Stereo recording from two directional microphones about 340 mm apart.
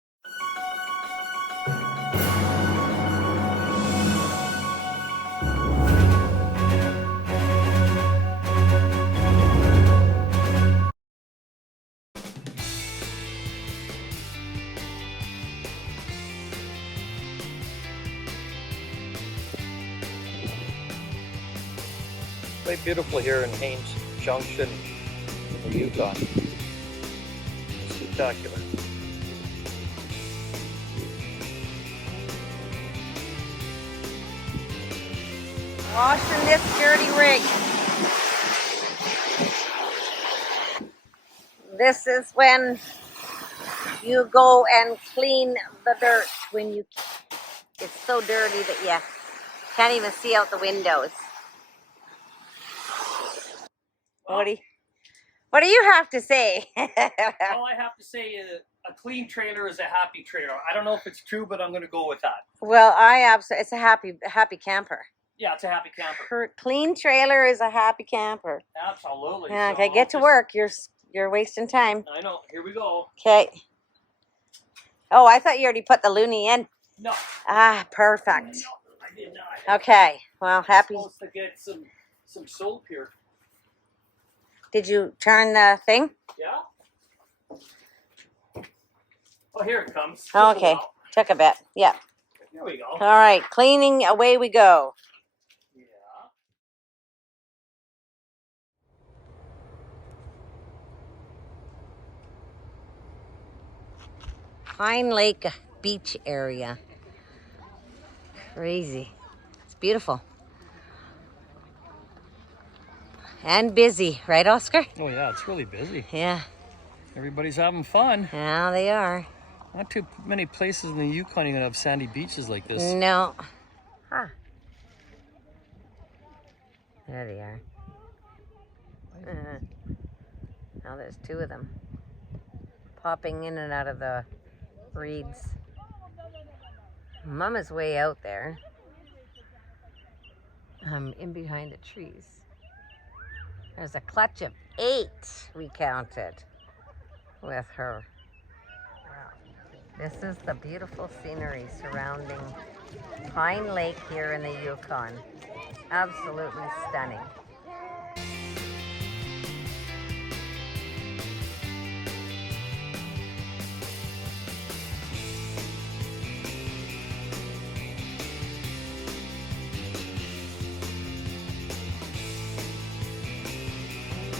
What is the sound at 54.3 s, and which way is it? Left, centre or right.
Speech, centre.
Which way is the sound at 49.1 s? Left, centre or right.
Left.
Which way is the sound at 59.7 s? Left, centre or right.
Centre.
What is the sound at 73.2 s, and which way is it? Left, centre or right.
Speech, centre.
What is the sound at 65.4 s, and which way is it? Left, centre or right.
Speech, centre.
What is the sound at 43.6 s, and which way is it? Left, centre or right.
Speech, centre.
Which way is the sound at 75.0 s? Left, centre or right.
Centre.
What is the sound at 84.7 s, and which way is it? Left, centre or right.
Speech, centre.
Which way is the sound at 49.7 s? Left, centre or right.
Centre.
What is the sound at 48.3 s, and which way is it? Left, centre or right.
Speech, left.